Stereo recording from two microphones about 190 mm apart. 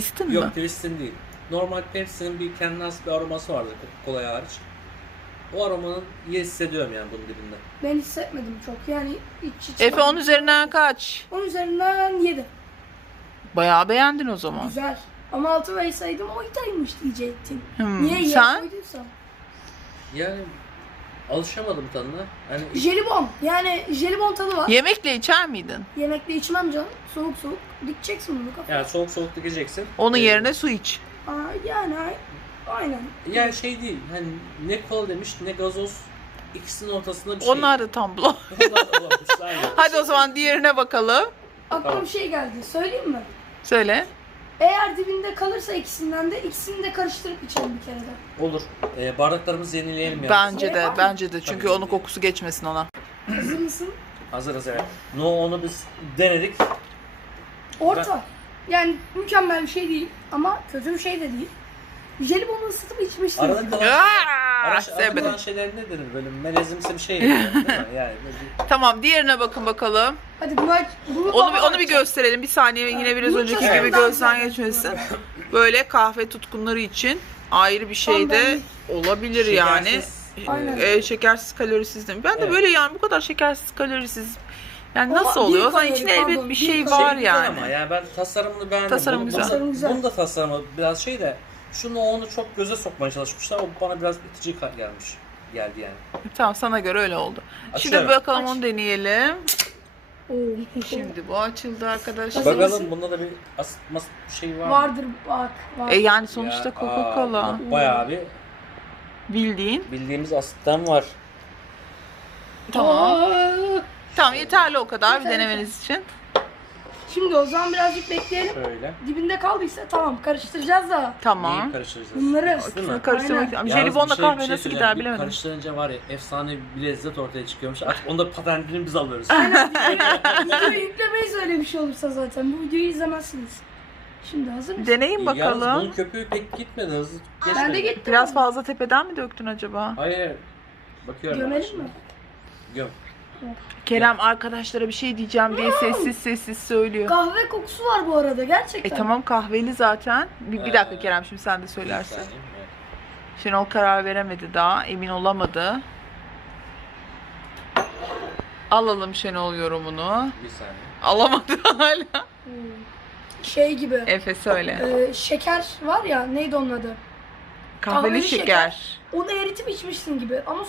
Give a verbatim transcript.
Twistin mi? Yok Twistin değil. Normal Pepsi'nin bir kendine has bir aroması vardı Coca-Cola'ya hariç. O aromanın iyi hissediyorum yani bunun dibinde. Ben hissetmedim çok yani hiç hiç. Efe on üzerinden kaç? on üzerinden yedi. Bayağı beğendin o zaman. Güzel. Ama altı verseydim oydaymış diyecektim. Hmm. Niye sen? Koyduysam? Yani alışamadım tadına. Yani jelibon. Yani jelibon tadı var. Yemekle içer miydin? Yemekle içmem canım. Soğuk soğuk dikeceksin bunu kafaya. Yani soğuk soğuk dikeceksin. Onun ee, yerine su iç. Aa, yani aynen. Yani şey değil. Hani ne kola demiş ne gazoz. İkisinin ortasında bir şey. Onlar da tablo. Onlar da olmuşlar. Hadi o zaman diğerine bakalım. Aklıma tamam. Bir şey geldi. Söyleyeyim mi? Söyle. Eğer dibinde kalırsa ikisinden de ikisini de karıştırıp içelim bir kere de. Olur. Ee, bardaklarımızı yenileyelim ya. Bence şey de, bence de. Çünkü Tabii. onun kokusu geçmesin ona. Hazır mısın? Hazırız evet. No onu biz denedik. Orta. Ben... Yani mükemmel bir şey değil ama kötü bir şey de değil. Jelibonu ısıtıp içmişsiniz. Arada kalan, Aa, arada kalan şeyler ne denir böyle melezimsi bir şey yani, değil mi? Yani, tamam diğerine bakın bakalım. Hadi bunu aç. Bunu onu bir, onu bir gösterelim. Bir saniye yani, yine biraz önceki gibi evet. gözden geçmesin. Böyle kahve tutkunları için ayrı bir şey de olabilir şekersiz, yani. E, şekersiz kalorisiz de. Ben de evet. böyle yani bu kadar şekersiz kalorisiz. Yani nasıl ama oluyor? Sen içinde elbet bir şey var şey yani. Ama yani ben tasarımını beğendim. Tasarım güzel. Tasarım güzel. Bunun da tasarımı biraz şey de şunu onu çok göze sokmaya çalışmışlar. O bana biraz itici gelmiş. Geldi yani. Tamam sana göre öyle oldu. Açıyorum. Şimdi bakalım Aç. onu deneyelim. Şimdi bu açıldı arkadaşlar. Bakalım bunda da bir asitmas bir şey var mı? Vardır bak. Var. E yani sonuçta ya, Coca-Cola. Bayağı bir bildiğin. Bildiğimiz asitten var. Tamam. Aa. Tamam yeterli o kadar yeterli. Bir denemeniz için. Şimdi o zaman birazcık bekleyelim. Şöyle. Dibinde kaldıysa tamam karıştıracağız da. Tamam. Neyi karıştıracağız? Bunları karıştırmak. Jelibonla şey, kahve şey nasıl gider bilemedim. Karıştırınca var ya efsane bir lezzet ortaya çıkıyormuş. Artık onu da patentini biz alıyoruz. Aynen. Videoyu yüklemeyi söylemiş olursa zaten. Bu videoyu izlemezsiniz. Şimdi hazır mısın? Deneyin bakalım. Yalnız bunun köpüğü pek gitmedi. Hızlı geçmedi. Ben de gittim. Biraz ama. Fazla tepeden mi döktün acaba? Hayır. Bakıyorum. Gömelim mi? Göm. Kerem arkadaşlara bir şey diyeceğim diye sessiz sessiz söylüyor. Kahve kokusu var bu arada gerçekten. E tamam kahveli zaten. Bir, bir dakika Kerem şimdi sen de söylersin. Şenol karar veremedi daha. Emin olamadı. Alalım Şenol yorumunu. Bir saniye. Alamadı hala. Şey gibi. Efe söyle. E, şeker var ya neydi onun adı? Kahveli, Kahveli şeker. şeker. Onu eritip içmişsin gibi ama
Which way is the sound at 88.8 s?
Centre (ahead or behind).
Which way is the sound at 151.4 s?
15° left (ahead or behind).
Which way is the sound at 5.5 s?
20° left (ahead or behind).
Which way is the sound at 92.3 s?
45° left (ahead or behind).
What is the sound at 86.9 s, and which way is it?
Speech, 5° right (ahead or behind).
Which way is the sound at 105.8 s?
15° left (ahead or behind).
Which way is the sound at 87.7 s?
50° left (ahead or behind).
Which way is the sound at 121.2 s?
15° left (ahead or behind).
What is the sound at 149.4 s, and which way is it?
Speech, 15° left (ahead or behind).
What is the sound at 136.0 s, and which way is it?
Speech, 25° left (ahead or behind).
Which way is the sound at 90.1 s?
45° left (ahead or behind).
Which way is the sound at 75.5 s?
Centre (ahead or behind).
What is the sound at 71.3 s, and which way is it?
A woman's voice, 10° left (ahead or behind).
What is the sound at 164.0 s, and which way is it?
A woman's voice, 5° left (ahead or behind).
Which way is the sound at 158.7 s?
5° left (ahead or behind).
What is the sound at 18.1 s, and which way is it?
Speech, 5° left (ahead or behind).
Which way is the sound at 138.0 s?
15° left (ahead or behind).